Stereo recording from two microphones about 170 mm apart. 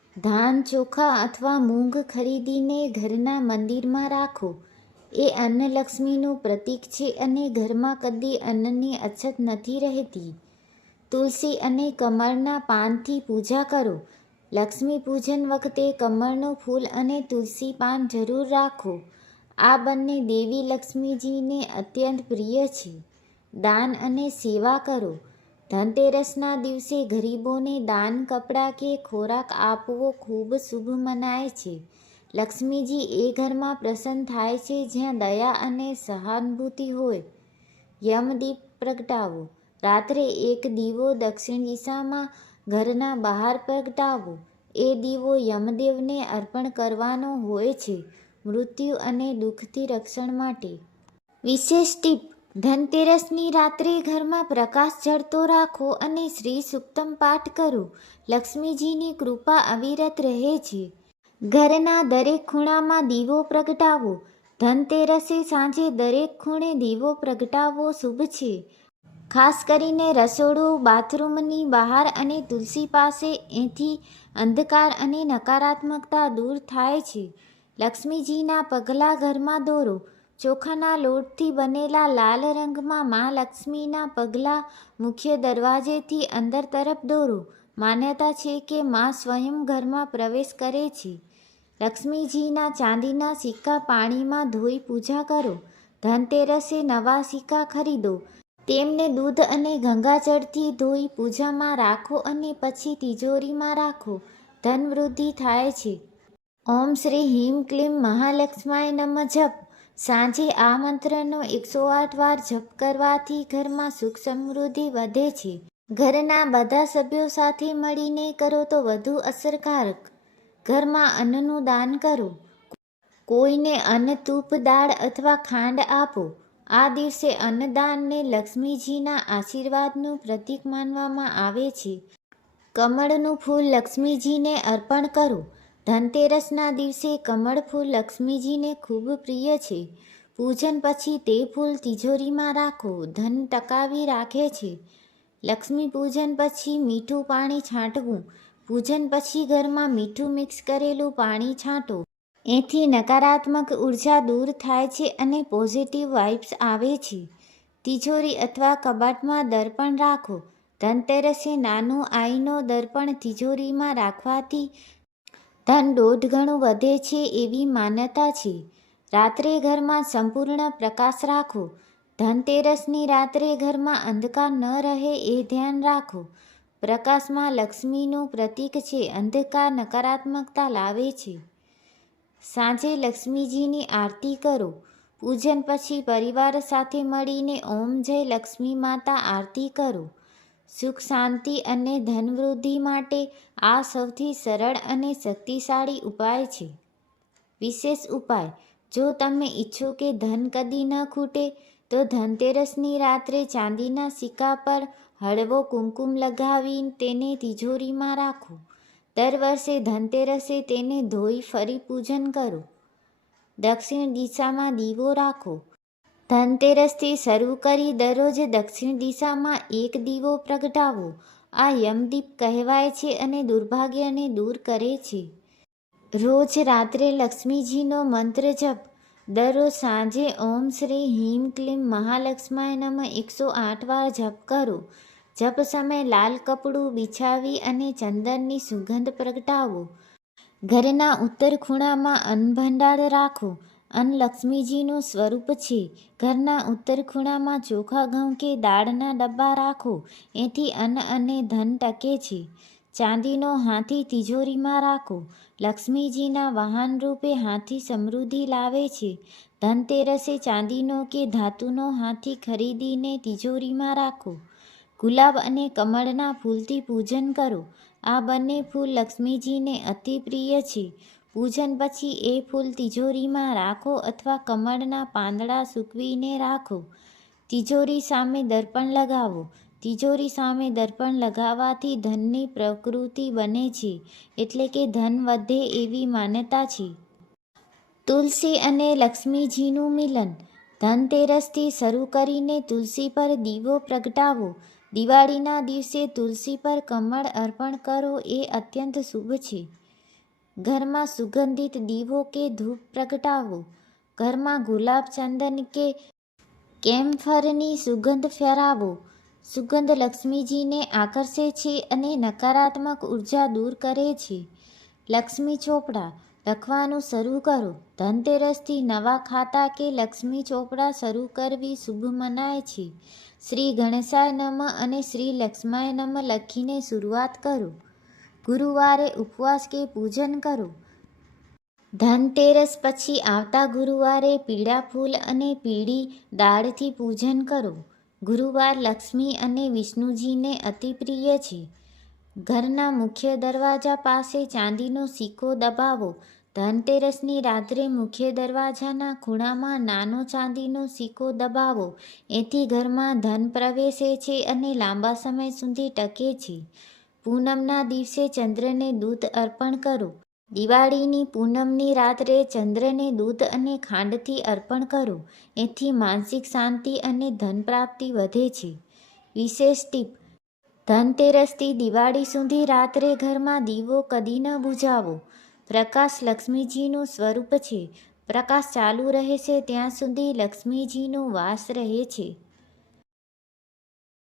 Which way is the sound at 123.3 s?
40° left (ahead or behind).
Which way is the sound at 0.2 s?
35° left (ahead or behind).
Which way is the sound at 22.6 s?
35° left (ahead or behind).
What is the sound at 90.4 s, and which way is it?
A child's voice, 40° left (ahead or behind).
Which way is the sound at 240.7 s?
30° left (ahead or behind).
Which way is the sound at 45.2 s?
35° left (ahead or behind).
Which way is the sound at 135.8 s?
40° left (ahead or behind).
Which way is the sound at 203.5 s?
35° left (ahead or behind).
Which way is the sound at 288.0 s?
30° left (ahead or behind).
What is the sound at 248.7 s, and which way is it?
Speech, 35° left (ahead or behind).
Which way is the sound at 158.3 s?
40° left (ahead or behind).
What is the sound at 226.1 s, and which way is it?
A woman's voice, 35° left (ahead or behind).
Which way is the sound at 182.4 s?
35° left (ahead or behind).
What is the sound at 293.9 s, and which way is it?
A woman's voice, 30° left (ahead or behind).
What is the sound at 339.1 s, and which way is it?
A woman's voice, 35° left (ahead or behind).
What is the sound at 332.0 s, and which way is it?
Speech, 35° left (ahead or behind).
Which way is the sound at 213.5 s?
35° left (ahead or behind).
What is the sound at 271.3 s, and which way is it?
A woman's voice, 35° left (ahead or behind).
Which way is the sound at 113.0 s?
40° left (ahead or behind).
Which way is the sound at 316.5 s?
30° left (ahead or behind).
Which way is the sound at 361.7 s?
40° left (ahead or behind).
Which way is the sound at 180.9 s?
40° left (ahead or behind).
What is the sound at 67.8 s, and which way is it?
Speech, 40° left (ahead or behind).